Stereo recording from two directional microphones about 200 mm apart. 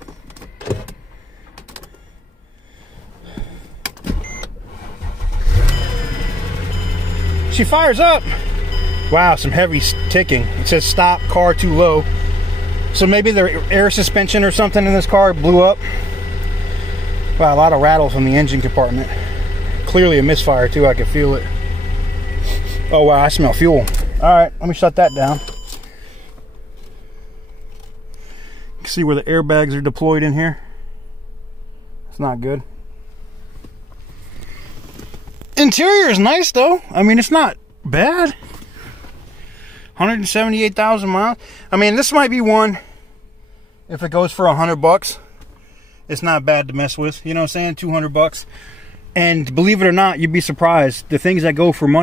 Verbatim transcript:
She fires up. Wow, some heavy ticking. It says stop, car too low. So maybe the air suspension or something in this car blew up. Wow, a lot of rattle from the engine compartment. Clearly a misfire too, I can feel it. Oh wow, I smell fuel. Alright, let me shut that down. You can see where the airbags are deployed in here. It's not good. Interior is nice though. I mean, it's not bad. one hundred seventy-eight thousand miles. I mean, this might be one, if it goes for a hundred bucks, it's not bad to mess with. You know what I'm saying? two hundred bucks. And believe it or not, you'd be surprised. The things that go for money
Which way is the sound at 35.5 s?
5° right (ahead or behind).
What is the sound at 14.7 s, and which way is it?
Speech, 10° right (ahead or behind).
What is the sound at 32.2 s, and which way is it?
Speech, 20° right (ahead or behind).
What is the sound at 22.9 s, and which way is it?
Speech, 30° right (ahead or behind).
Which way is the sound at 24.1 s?
5° right (ahead or behind).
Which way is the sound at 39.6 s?
5° left (ahead or behind).